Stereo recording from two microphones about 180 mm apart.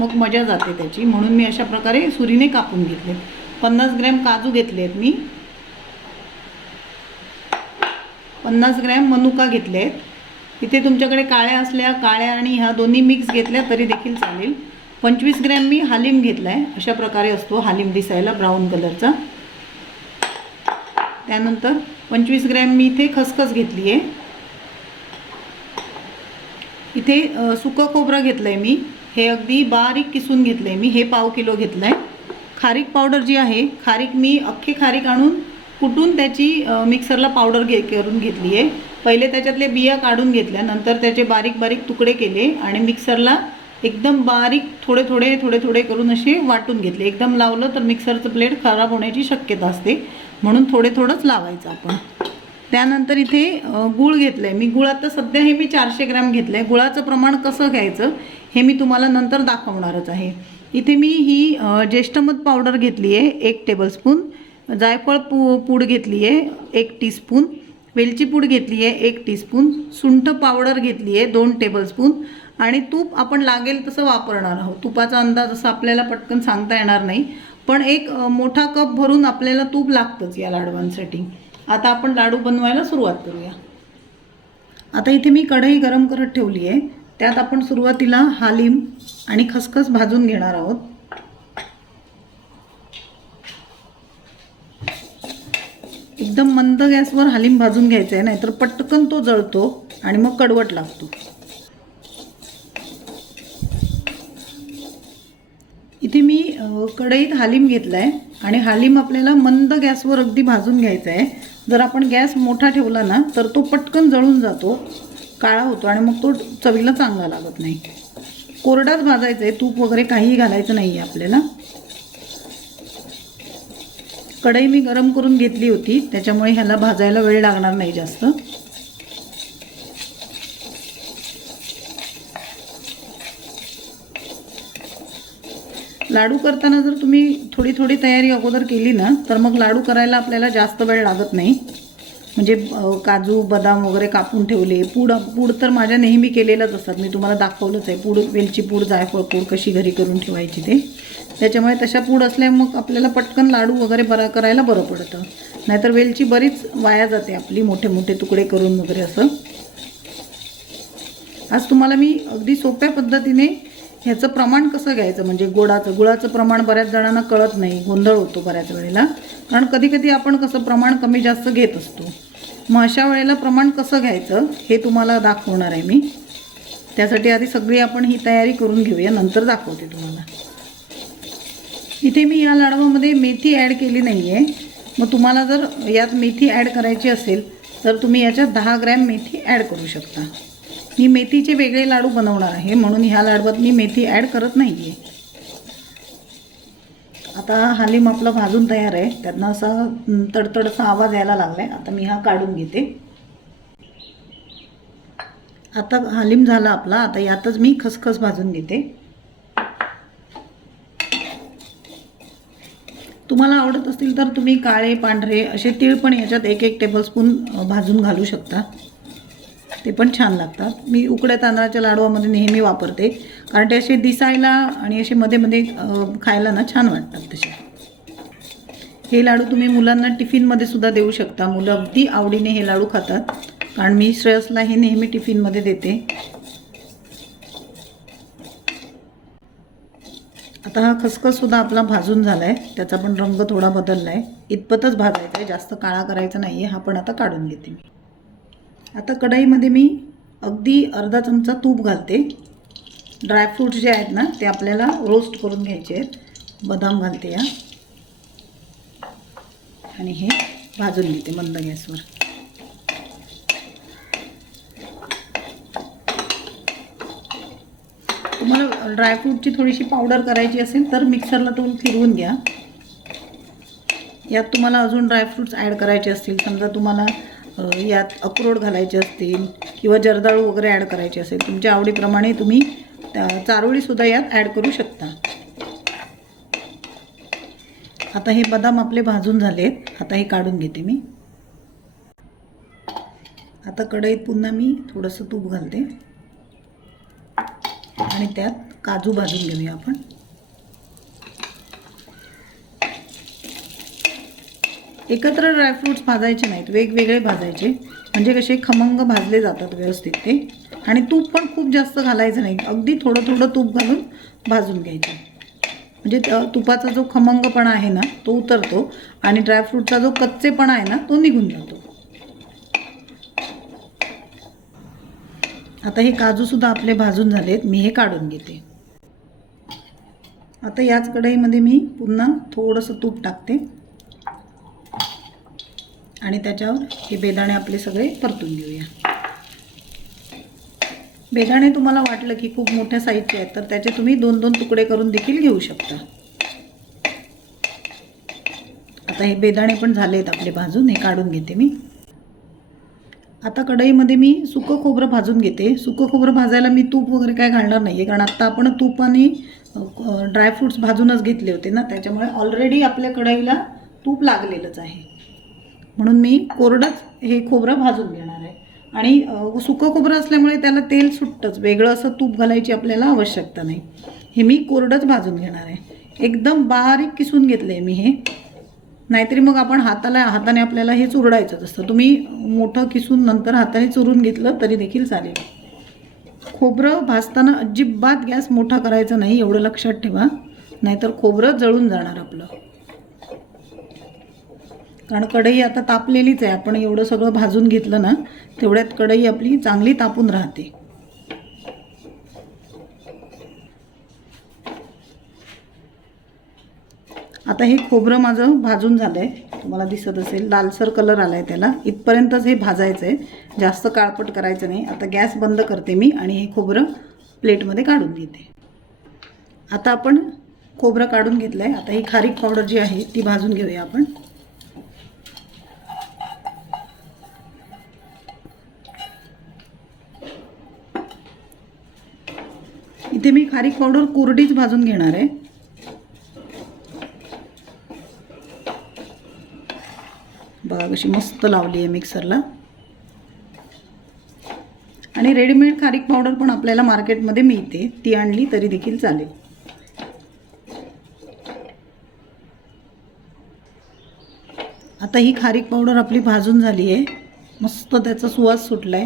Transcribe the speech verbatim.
मग मजा जाते त्याची, म्हणून मी अशा प्रकारे सुरीने कापून घेतले. पन्नास ग्रॅम काजू घेतलेत मी, पन्नास ग्रॅम मनुका घेतलेत. इथे तुमच्याकडे काळ्या असल्या काळ्या आणि ह्या दोन्ही मिक्स घेतल्या तरी देखील चालेल. पंचवीस ग्रॅम मी हालिम घेतला आहे, अशा प्रकारे असतो हालिम दिसायला ब्राऊन कलरचा. त्यानंतर पंचवीस ग्रॅम मी इथे खसखस घेतली आहे. इथे सुकं खोबरं घेतलं आहे मी, हे अगदी बारीक किसून घेतलं आहे मी, हे पाव किलो घेतलं आहे. खारीक पावडर जी आहे, खारीक मी अख्खे खारीक आणून कुटून त्याची मिक्सरला पावडर घे करून घेतली आहे. पहिले त्याच्यातले बिया काढून घेतल्या, नंतर त्याचे बारीक बारीक तुकडे केले आणि मिक्सरला एकदम बारीक थोडे थोडे थोडे थोडे करून असे वाटून घेतले. एकदम लावलं तर मिक्सरचं प्लेट खराब होण्याची शक्यता असते, म्हणून थोडे थोडंच लावायचं आपण. त्यानंतर इथे गूळ घेतलं आहे मी. गुळात सध्या हे मी चारशे ग्रॅम घेतलं आहे. गुळाचं प्रमाण कसं घ्यायचं हे मी तुम्हाला नंतर दाखवणारच आहे. इथे मी ही ज्येष्ठमध पावडर घेतली आहे एक टेबलस्पून, जायफळ पू पूड घेतली आहे एक टीस्पून, वेलची पूड घेतली आहे एक टीस्पून, सुंठ पावडर घेतली आहे दोन टेबलस्पून आणि तूप आपण लागेल तसं वापरणार आहोत. तुपाचा अंदाज असं आपल्याला पटकन सांगता येणार नाही, पण एक मोठा कप भरून आपल्याला तूप लागतंच या लाडवांसाठी. आता आपण लाडू बनवायला सुरुवात करूया. आता इथे मी कढई गरम करत ठेवली आहे, त्यात आपण सुरुवातीला हालिम आणि खसखस भाजून घेणार आहोत. एकदम मंद गॅसवर हालिम भाजून घ्यायचं आहे, नाहीतर पटकन तो जळतो आणि मग कडवट लागतो. इथे मी कढईत हालिम घेतला आहे आणि हालिम आपल्याला मंद गॅसवर अगदी भाजून घ्यायचा आहे. जर आपण गॅस मोठा ठेवला ना तर तो पटकन जळून जातो, काळा होतो आणि मग तो चवीला चांगला लागत नाही. कोरडाच भाजायचं आहे, तूप वगैरे काहीही घालायचं नाही आहे आपल्याला. कढई मी गरम करून घेतली होती, त्याच्यामुळे ह्याला भाजायला वेळ लागणार नाही जास्त. लाडू करताना जर तुम्ही थोडी थोडी तयारी अगोदर केली ना तर मग लाडू करायला आपल्याला जास्त वेळ लागत नाही. म्हणजे काजू बदाम वगैरे कापून ठेवले, पूड पूड तर माझ्या नेहमी केलेलंच असतात, मी तुम्हाला दाखवलंच आहे. पूड वेलची पूड जायफळ पूड कशी घरी करून ठेवायची ते, त्याच्यामुळे तशा पूड असल्या मग आपल्याला पटकन लाडू वगैरे बरा करायला बरं पडतं. नाहीतर वेलची बरीच वाया जाते आपली मोठे मोठे तुकडे करून वगैरे असं. आज तुम्हाला मी अगदी सोप्या पद्धतीने ह्याचं प्रमाण कसं घ्यायचं, म्हणजे गोडाचं गुळाचं प्रमाण बऱ्याच जणांना कळत नाही, गोंधळ होतो बऱ्याच वेळेला. कारण कधी कधी आपण कसं प्रमाण कमी जास्त घेत असतो, मग अशा वेळेला प्रमाण कसं घ्यायचं हे तुम्हाला दाखवणार आहे मी. त्यासाठी आधी सगळी आपण ही तयारी करून घेऊया, नंतर दाखवते तुम्हाला. इथे मी या लाडवामध्ये मेथी ॲड केली नाही आहे, मग तुम्हाला जर यात मेथी ॲड करायची असेल तर तुम्ही याच्यात दहा ग्रॅम मेथी ॲड करू शकता. मी मेथीचे वेगळे लाडू बनवणार आहे, म्हणून ह्या लाडवात मी मेथी ॲड करत नाही आहे. आता हालिम आपलं भाजून तयार आहे, त्यातनं असा तडतडसा आवाज यायला लागला आहे. आता मी हा काढून घेते. आता हालिम झाला आपला. आता यातच मी खसखस भाजून घेते. तुम्हाला आवडत असतील तर तुम्ही काळे पांढरे असे तीळ पण याच्यात एक एक टेबलस्पून भाजून घालू शकता, ते पण छान लागतात. मी उकड्या तांदळाच्या लाडवामध्ये नेहमी वापरते, कारण ते असे दिसायला आणि असे मध्ये मध्ये खायला ना छान वाटतात तसे. हे लाडू तुम्ही मुलांना टिफिनमध्ये सुद्धा देऊ शकता. मुलं अगदी आवडीने हे लाडू खातात, कारण मी श्रेयसला हे नेहमी टिफिनमध्ये देते. आता हा खसखससुद्धा आपला भाजून झाला आहे, त्याचा पण रंग थोडा बदलला आहे. इतपतच भाजायचा आहे, जास्त काळा करायचा नाही आहे. हा पण आता काढून घेते मी. आता कढईमध्ये मी अगदी अर्धा चमचा तूप घालते. ड्रायफ्रूट्स जे आहेत ना ते आपल्याला रोस्ट करून घ्यायचे आहेत. बदाम घालते या आणि हे भाजून घेते मंद गॅसवर. तुम्हाला ड्रायफ्रूटची थोडीशी पावडर करायची असेल तर मिक्सरला टूल फिरवून घ्या. यात तुम्हाला अजून ड्रायफ्रूट्स ॲड करायचे असतील, समजा तुम्हाला यात अक्रोड घालायचे असतील किंवा जर्दाळू वगैरे ॲड करायचे असेल, तुमच्या आवडीप्रमाणे तुम्ही चारोळीसुद्धा यात ॲड करू शकता. आता हे बदाम आपले भाजून झालेत. आता हे काढून घेते मी. आता कढईत पुन्हा मी थोडंसं तूप घालते आणि त्यात काजू भाजून घेऊया आपण. एकत्र ड्रायफ्रूट्स भाजायचे नाहीत, वेगवेगळे भाजायचे, म्हणजे कसे खमंग भाजले जातात व्यवस्थित ते. आणि तूप पण खूप जास्त घालायचं नाही, अगदी थोडं थोडं तूप घालून भाजून घ्यायचं. म्हणजे तुपाचा जो खमंगपणा आहे ना तो उतरतो आणि ड्रायफ्रूटचा जो कच्चेपणा आहे ना तो निघून जातो. आता हे काजूसुद्धा आपले भाजून झालेत, मी हे काढून घेते. आता याच कढईमध्ये मी पुन्हा थोडंसं तूप टाकते आणि त्याच्यावर हे बेदाणे आपले सगळे परतून घेऊया. बेदाणे तुम्हाला वाटलं की खूप मोठ्या साईजचे आहेत तर त्याचे तुम्ही दोन दोन तुकडे करून देखील घेऊ शकता. आता हे बेदाणे पण झालेत आपले भाजून, हे काढून घेते मी. आता कढईमध्ये मी सुकं खोबरं भाजून घेते. सुकं खोबरं भाजायला मी तूप वगैरे काय घालणार नाही आहे, कारण आत्ता आपण तूप आणि ड्रायफ्रूट्स भाजूनच घेतले होते ना, त्याच्यामुळे ऑलरेडी आपल्या कढईला तूप लागलेलंच आहे. म्हणून मी कोरडंच हे खोबरं भाजून घेणार आहे. आणि सुकं खोबरं असल्यामुळे त्याला तेल सुटतंच, वेगळं असं तूप घालायची आपल्याला आवश्यकता नाही. हे मी कोरडंच भाजून घेणार आहे. एकदम बारीक किसून घेतलं आहे मी हे, नाहीतरी मग आपण हाताला हाताने आपल्याला हे चुरडायचं असतं. तुम्ही मोठं किसून नंतर हाताने चुरून घेतलं तरी देखील चालेल. खोबरं भाजताना अजिबात गॅस मोठा करायचा नाही, एवढं लक्षात ठेवा, नाहीतर खोबरं जळून जाणार आपलं. कारण कढई आता तापलेलीच आहे, आपण एवढं सगळं भाजून घेतलं ना तेवढ्यात कढई आपली चांगली तापून राहते. आता हे खोबरं माझं भाजून झालं आहे, तुम्हाला दिसत असेल लालसर कलर आला आहे त्याला. इथपर्यंतच हे भाजायचं आहे, जास्त काळपट करायचं नाही. आता गॅस बंद करते मी आणि हे खोबरं प्लेटमध्ये काढून घेते. आता आपण खोबरं काढून घेतलं आहे. आता ही खारीक पावडर जी आहे ती भाजून घेऊया आपण. इथे मी खारीक पावडर कोरडीच भाजून घेणार आहे. बघा कशी मस्त लावली आहे मिक्सरला. आणि रेडीमेड खारीक पावडर पण आपल्याला मार्केटमध्ये मिळते, ती आणली तरी देखील चालेल. आता ही खारीक पावडर आपली भाजून झाली आहे, मस्त त्याचा सुवास सुटला आहे.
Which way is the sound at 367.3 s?
65° right (ahead or behind).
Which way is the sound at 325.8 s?
65° right (ahead or behind).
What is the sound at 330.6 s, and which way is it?
A woman's voice, 70° right (ahead or behind).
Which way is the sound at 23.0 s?
40° right (ahead or behind).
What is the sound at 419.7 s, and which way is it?
Speech, 65° right (ahead or behind).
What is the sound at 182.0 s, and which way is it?
Speech, 55° right (ahead or behind).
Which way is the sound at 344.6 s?
55° right (ahead or behind).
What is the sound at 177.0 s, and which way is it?
Speech, 60° right (ahead or behind).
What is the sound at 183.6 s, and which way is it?
Speech, 60° right (ahead or behind).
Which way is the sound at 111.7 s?
50° right (ahead or behind).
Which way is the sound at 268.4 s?
65° right (ahead or behind).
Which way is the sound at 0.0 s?
40° right (ahead or behind).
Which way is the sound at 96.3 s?
60° right (ahead or behind).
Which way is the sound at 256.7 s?
65° right (ahead or behind).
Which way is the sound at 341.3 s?
60° right (ahead or behind).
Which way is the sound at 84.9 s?
65° right (ahead or behind).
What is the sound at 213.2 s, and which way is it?
Speech, 65° right (ahead or behind).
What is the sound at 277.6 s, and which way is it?
Speech, 60° right (ahead or behind).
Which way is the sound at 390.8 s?
60° right (ahead or behind).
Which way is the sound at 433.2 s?
65° right (ahead or behind).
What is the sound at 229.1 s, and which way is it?
Speech, 65° right (ahead or behind).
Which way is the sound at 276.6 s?
55° right (ahead or behind).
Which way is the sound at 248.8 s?
65° right (ahead or behind).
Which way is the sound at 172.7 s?
55° right (ahead or behind).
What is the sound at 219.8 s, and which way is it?
Speech, 65° right (ahead or behind).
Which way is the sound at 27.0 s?
50° right (ahead or behind).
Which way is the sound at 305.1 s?
60° right (ahead or behind).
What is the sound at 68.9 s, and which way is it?
A woman's voice, 60° right (ahead or behind).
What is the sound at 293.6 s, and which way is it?
Speech, 65° right (ahead or behind).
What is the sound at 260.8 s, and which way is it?
Speech, 60° right (ahead or behind).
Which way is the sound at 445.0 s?
50° right (ahead or behind).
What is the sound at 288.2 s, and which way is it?
Speech, 65° right (ahead or behind).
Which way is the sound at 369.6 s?
60° right (ahead or behind).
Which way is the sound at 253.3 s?
60° right (ahead or behind).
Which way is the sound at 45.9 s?
45° right (ahead or behind).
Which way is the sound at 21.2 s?
50° right (ahead or behind).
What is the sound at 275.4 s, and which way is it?
Speech, 65° right (ahead or behind).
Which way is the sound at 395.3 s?
50° right (ahead or behind).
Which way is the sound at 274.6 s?
60° right (ahead or behind).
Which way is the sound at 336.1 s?
65° right (ahead or behind).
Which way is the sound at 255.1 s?
50° right (ahead or behind).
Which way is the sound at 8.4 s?
45° right (ahead or behind).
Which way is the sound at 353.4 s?
65° right (ahead or behind).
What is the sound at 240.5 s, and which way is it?
Speech, 60° right (ahead or behind).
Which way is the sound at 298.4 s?
65° right (ahead or behind).